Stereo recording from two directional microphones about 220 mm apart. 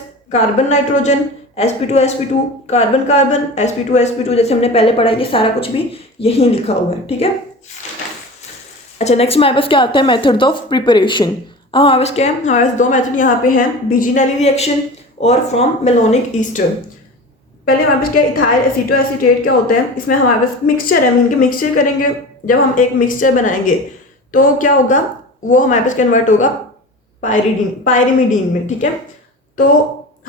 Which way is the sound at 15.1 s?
30° left (ahead or behind).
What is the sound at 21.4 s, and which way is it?
A woman's voice, 40° left (ahead or behind).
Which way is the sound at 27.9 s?
35° left (ahead or behind).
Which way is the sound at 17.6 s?
40° left (ahead or behind).